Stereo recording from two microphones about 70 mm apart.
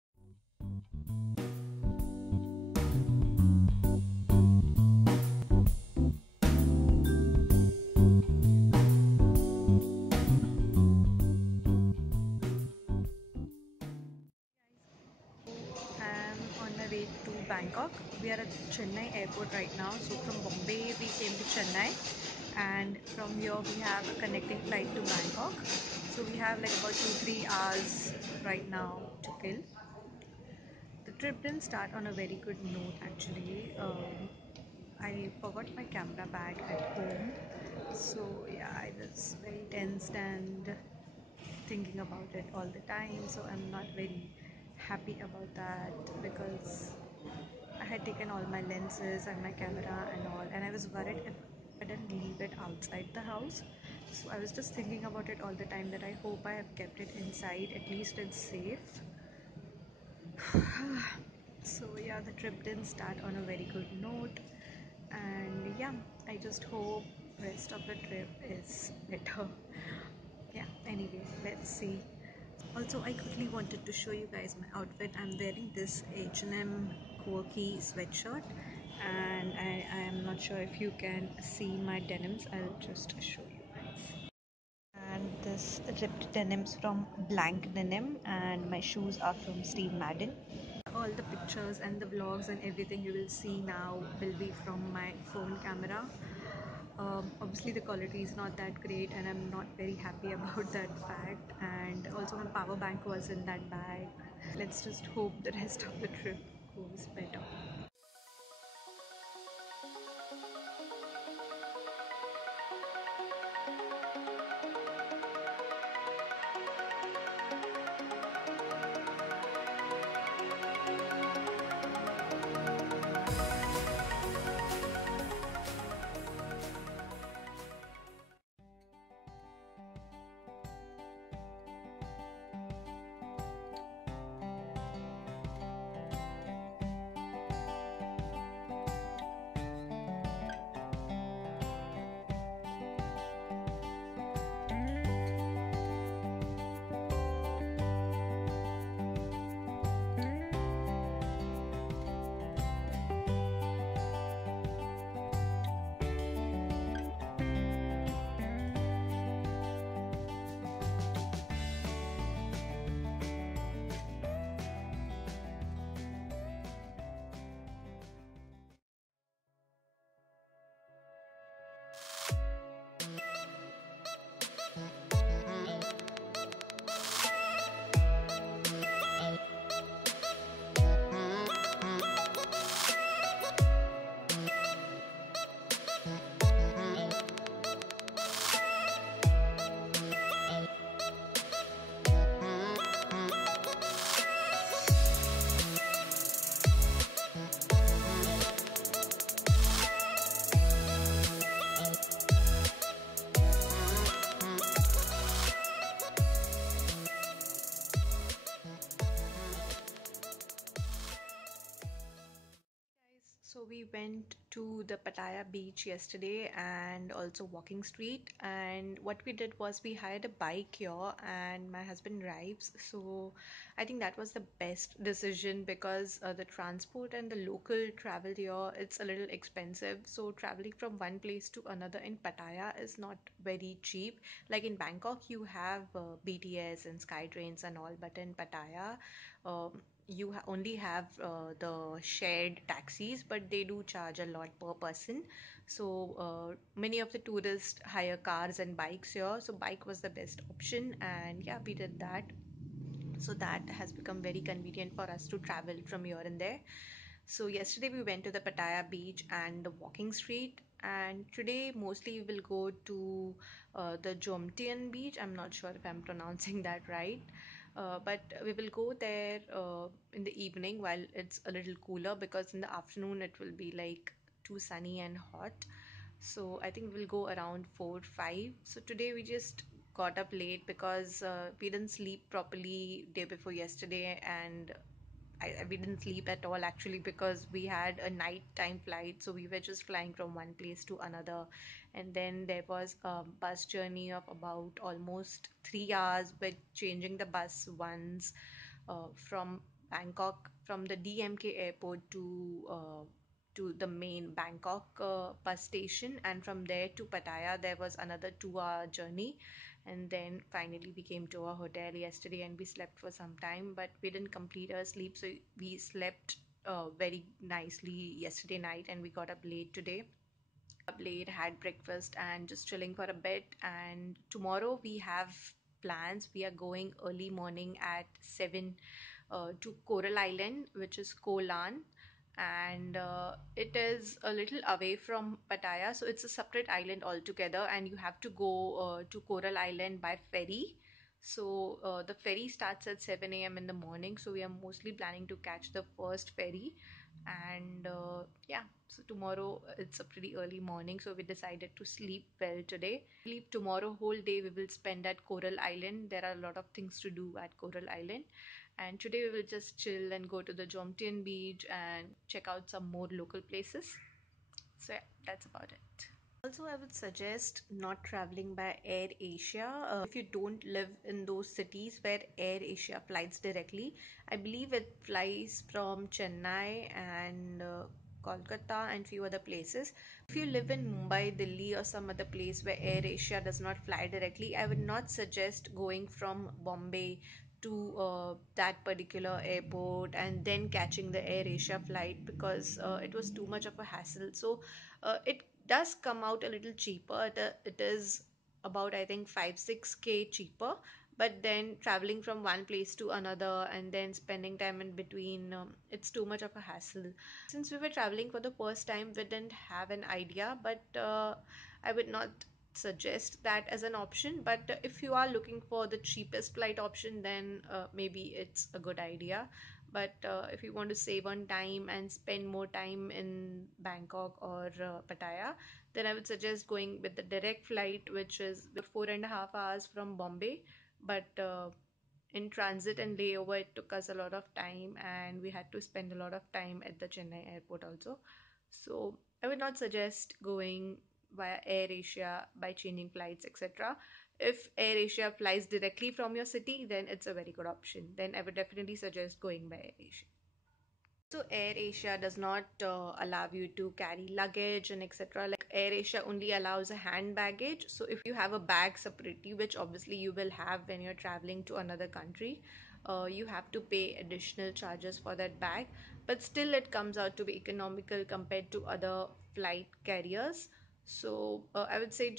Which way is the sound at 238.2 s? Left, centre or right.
Right.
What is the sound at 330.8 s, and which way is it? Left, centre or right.
Speech, right.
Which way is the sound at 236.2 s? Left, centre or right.
Right.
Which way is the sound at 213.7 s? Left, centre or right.
Right.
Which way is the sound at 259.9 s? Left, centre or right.
Right.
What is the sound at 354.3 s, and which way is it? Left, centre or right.
Speech, right.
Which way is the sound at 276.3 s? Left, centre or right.
Right.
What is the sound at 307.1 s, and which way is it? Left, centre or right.
A woman's voice, right.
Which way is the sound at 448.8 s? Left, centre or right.
Right.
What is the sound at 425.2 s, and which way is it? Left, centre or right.
Speech, right.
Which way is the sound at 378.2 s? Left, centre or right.
Right.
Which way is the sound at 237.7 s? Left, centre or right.
Centre.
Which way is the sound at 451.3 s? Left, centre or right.
Right.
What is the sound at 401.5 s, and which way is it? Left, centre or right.
A woman's voice, right.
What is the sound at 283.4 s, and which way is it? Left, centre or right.
Speech, right.